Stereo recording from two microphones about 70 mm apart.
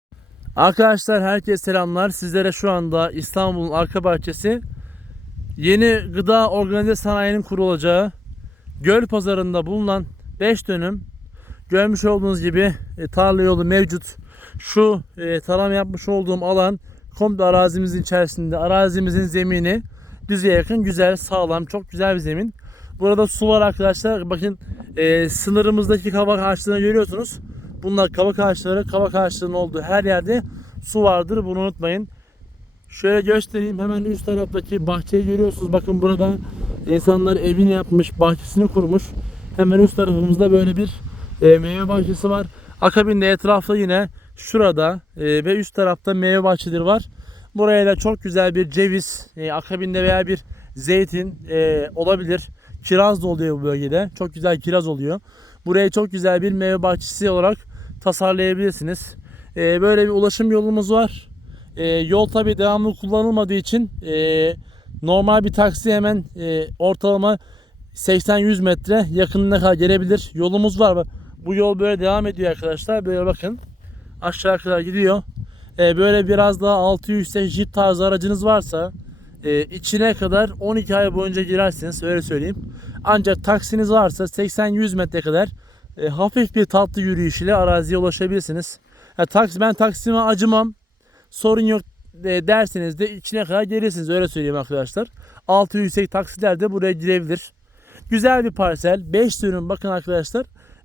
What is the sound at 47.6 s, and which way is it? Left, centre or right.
Speech, right.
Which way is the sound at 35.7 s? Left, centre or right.
Centre.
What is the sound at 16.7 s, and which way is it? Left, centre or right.
Speech, right.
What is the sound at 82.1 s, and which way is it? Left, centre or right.
Speech, right.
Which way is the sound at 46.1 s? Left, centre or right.
Right.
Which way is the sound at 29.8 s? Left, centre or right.
Right.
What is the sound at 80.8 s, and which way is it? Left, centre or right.
Speech, right.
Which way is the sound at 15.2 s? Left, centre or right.
Right.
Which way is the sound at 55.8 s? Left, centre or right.
Right.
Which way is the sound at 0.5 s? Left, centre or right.
Right.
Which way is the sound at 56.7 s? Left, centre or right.
Right.